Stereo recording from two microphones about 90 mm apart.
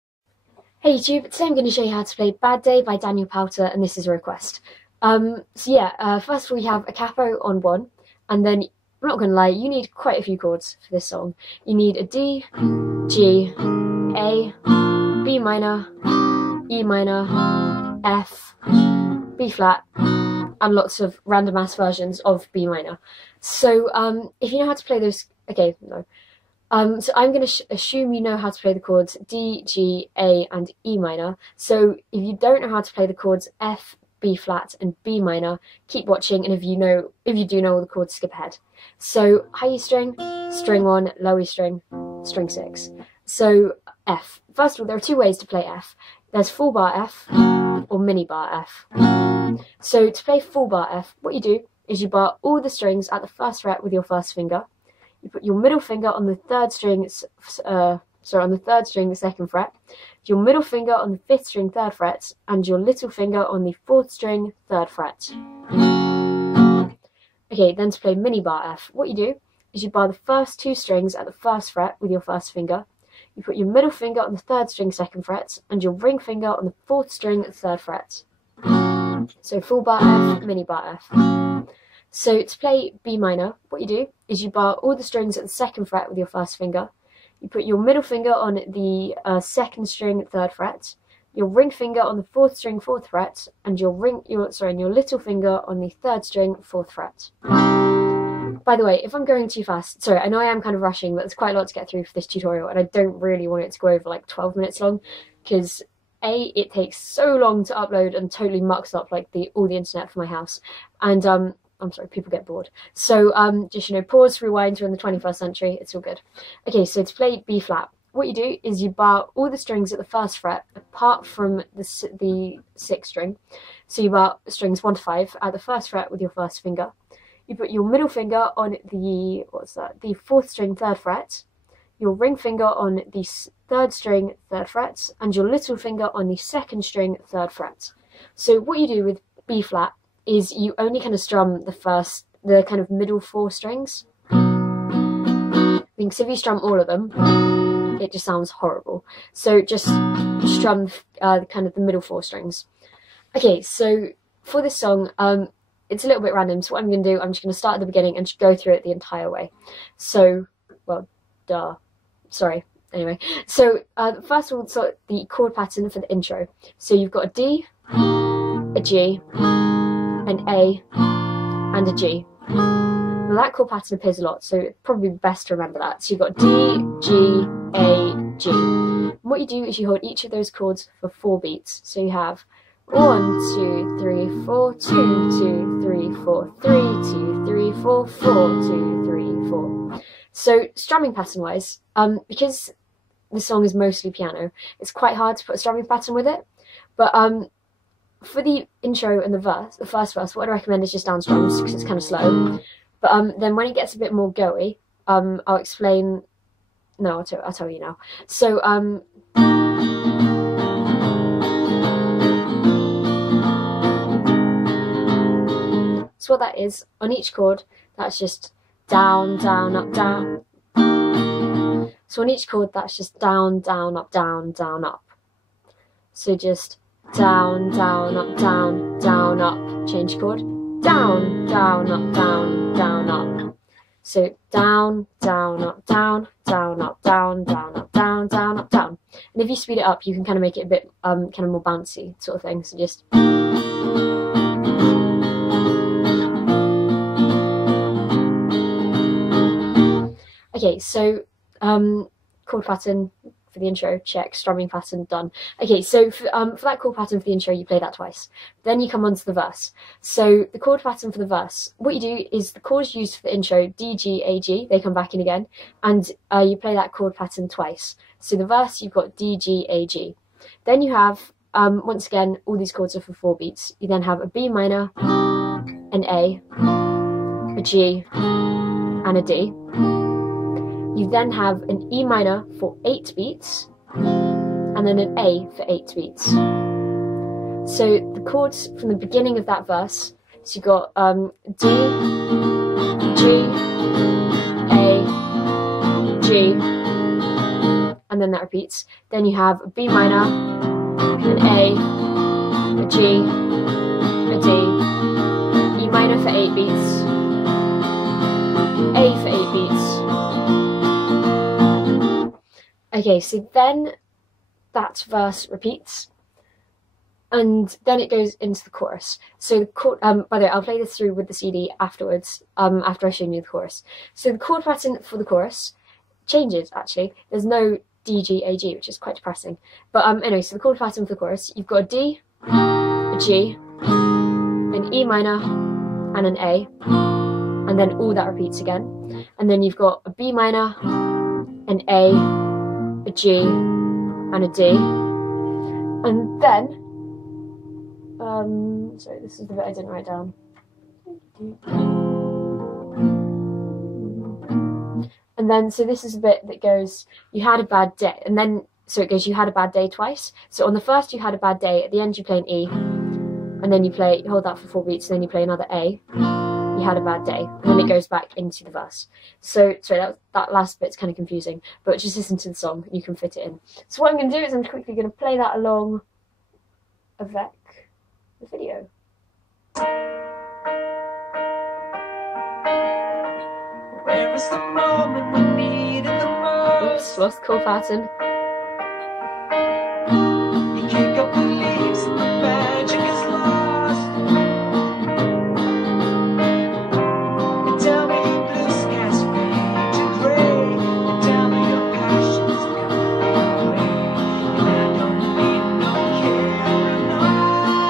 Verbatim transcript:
Hey YouTube, today I'm going to show you how to play Bad Day by Daniel Powter, and this is a request. Um, so yeah, uh, first we have a capo on one, and then, I'm not going to lie, you need quite a few chords for this song. You need a D, G, A, B minor, E minor, F, B flat, and lots of random ass versions of B minor. So um, if you know how to play those, okay, no. Um, so I'm going to assume you know how to play the chords D, G, A and E minor. So if you don't know how to play the chords F, B flat and B minor, keep watching, and if you know, if you do know all the chords, skip ahead. So high E string, string one, low E string, string six. So F. First of all, there are two ways to play F. There's full bar F or mini bar F. So to play full bar F, what you do is you bar all the strings at the first fret with your first finger. You put your middle finger on the third string, uh, sorry, on the third string, the second fret, your middle finger on the fifth string, third fret, and your little finger on the fourth string, third fret. Okay, then to play mini bar F, what you do is you bar the first two strings at the first fret with your first finger. You put your middle finger on the third string, second fret, and your ring finger on the fourth string, third fret. So full bar F, mini bar F. So to play B minor, what you do is you bar all the strings at the second fret with your first finger. You put your middle finger on the uh, second string, third fret, your ring finger on the fourth string, fourth fret, and your ring, your sorry, and your little finger on the third string, fourth fret. By the way, if I'm going too fast, sorry, I know I am kind of rushing, but there's quite a lot to get through for this tutorial, and I don't really want it to go over like twelve minutes long, because A, it takes so long to upload and totally mucks up like the all the internet for my house, and um. I'm sorry, people get bored. So um, just, you know, pause, rewind, we're in the twenty-first century, it's all good. Okay, so to play B flat, what you do is you bar all the strings at the first fret apart from the, the sixth string. So you bar strings one to five at the first fret with your first finger. You put your middle finger on the, what's that, the fourth string, third fret, your ring finger on the third string, third fret, and your little finger on the second string, third fret. So what you do with B flat is you only kind of strum the first, the kind of middle four strings. Because if you strum all of them, it just sounds horrible. So just strum uh, kind of the middle four strings. Okay, so for this song, um, it's a little bit random. So what I'm going to do, I'm just going to start at the beginning and just go through it the entire way. So, well, duh, sorry. Anyway, so uh, first of all, so the chord pattern for the intro. So you've got a D, a G, an A, and a G. Now that chord pattern appears a lot, so it's probably best to remember that. So you've got D, G, A, G. And what you do is you hold each of those chords for four beats. So you have one, two, three, four, two, two, three, four, three, two, three, four, four, two, three, four. So strumming pattern wise, um, because the song is mostly piano, it's quite hard to put a strumming pattern with it. But um, for the intro and the verse, the first verse, what I recommend is just down strums because it's kind of slow. But um, then when it gets a bit more go-y, um, I'll explain No, I'll tell, I'll tell you now. So, um, so what that is, on each chord, that's just down, down, up, down. So on each chord, that's just down, down, up, down, down, up. So just down, down, up, down, down, up. Change chord. Down, down, up, down, down, up. So down, down, up, down, down, up, down, down, up, down, down, up, down. And if you speed it up, you can kind of make it a bit um, kind of more bouncy sort of thing. So just... Okay, so um, chord pattern for the intro, check. Strumming pattern, done. Okay, so for, um, for that chord pattern for the intro, you play that twice. Then you come on to the verse. So the chord pattern for the verse, what you do is the chords used for the intro, D, G, A, G, they come back in again, and uh, you play that chord pattern twice. So the verse, you've got D, G, A, G. Then you have, um, once again, all these chords are for four beats. You then have a B minor, an A, a G, and a D. You then have an E minor for eight beats, and then an A for eight beats. So the chords from the beginning of that verse, so you've got um, D, G, A, G, and then that repeats. Then you have a B minor, an A, a G, a D, E minor for eight beats, A for eight beats. Okay, so then that verse repeats, and then it goes into the chorus. So the chord, um, by the way, I'll play this through with the C D afterwards, um, after I show you the chorus. So the chord pattern for the chorus changes, actually. There's no D, G, A, G, which is quite depressing. But um, anyway, so the chord pattern for the chorus, you've got a D, a G, an E minor, and an A, and then all that repeats again. And then you've got a B minor, an A, a G, and a D, and then, um, sorry, this is the bit I didn't write down, and then, so this is a bit that goes, you had a bad day, and then, so it goes, you had a bad day twice. So on the first, you had a bad day, at the end you play an E, and then you play, hold that for four beats, and then you play another A, you had a bad day, and then it goes back into the verse. So, sorry, that, that last bit's kind of confusing, but just listen to the song, and you can fit it in. So what I'm going to do is I'm quickly going to play that along avec the video. Where is the moment we needed the most? Oops, lost the chord pattern. You kick up the leaves and the magic is lost.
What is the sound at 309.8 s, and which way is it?
Music, 30° left (ahead or behind).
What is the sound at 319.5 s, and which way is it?
Speech, 40° left (ahead or behind).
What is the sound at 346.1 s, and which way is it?
A woman's voice, 35° left (ahead or behind).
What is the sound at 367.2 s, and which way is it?
A woman's voice, 35° left (ahead or behind).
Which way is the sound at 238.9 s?
30° left (ahead or behind).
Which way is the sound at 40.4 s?
30° left (ahead or behind).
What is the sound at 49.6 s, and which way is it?
A woman's voice, 30° left (ahead or behind).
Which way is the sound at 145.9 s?
35° left (ahead or behind).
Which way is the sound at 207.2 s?
30° left (ahead or behind).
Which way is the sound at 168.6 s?
35° left (ahead or behind).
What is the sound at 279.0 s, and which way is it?
Speech, 30° left (ahead or behind).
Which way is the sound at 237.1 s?
35° left (ahead or behind).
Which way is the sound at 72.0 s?
30° left (ahead or behind).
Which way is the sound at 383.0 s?
40° left (ahead or behind).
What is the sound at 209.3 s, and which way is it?
Music, 55° left (ahead or behind).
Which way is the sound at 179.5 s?
30° left (ahead or behind).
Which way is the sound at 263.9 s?
30° left (ahead or behind).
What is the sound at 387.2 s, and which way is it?
Speech, 35° left (ahead or behind).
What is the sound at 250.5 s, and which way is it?
A woman's voice, 30° left (ahead or behind).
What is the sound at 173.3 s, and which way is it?
Speech, 30° left (ahead or behind).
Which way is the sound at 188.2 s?
55° left (ahead or behind).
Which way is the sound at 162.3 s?
25° left (ahead or behind).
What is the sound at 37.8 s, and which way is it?
Speech, 25° left (ahead or behind).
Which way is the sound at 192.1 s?
30° left (ahead or behind).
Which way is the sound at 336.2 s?
30° left (ahead or behind).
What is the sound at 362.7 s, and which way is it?
Music, 50° left (ahead or behind).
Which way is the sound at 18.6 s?
55° left (ahead or behind).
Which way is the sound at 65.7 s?
65° left (ahead or behind).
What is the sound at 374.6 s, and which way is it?
A woman's voice, 30° left (ahead or behind).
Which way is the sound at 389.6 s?
55° left (ahead or behind).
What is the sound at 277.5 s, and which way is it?
Speech, 30° left (ahead or behind).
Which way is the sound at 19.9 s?
65° left (ahead or behind).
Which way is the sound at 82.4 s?
35° left (ahead or behind).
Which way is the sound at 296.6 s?
55° left (ahead or behind).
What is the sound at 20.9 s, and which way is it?
A woman's voice, 30° left (ahead or behind).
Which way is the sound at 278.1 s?
60° left (ahead or behind).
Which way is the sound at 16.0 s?
55° left (ahead or behind).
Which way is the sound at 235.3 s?
30° left (ahead or behind).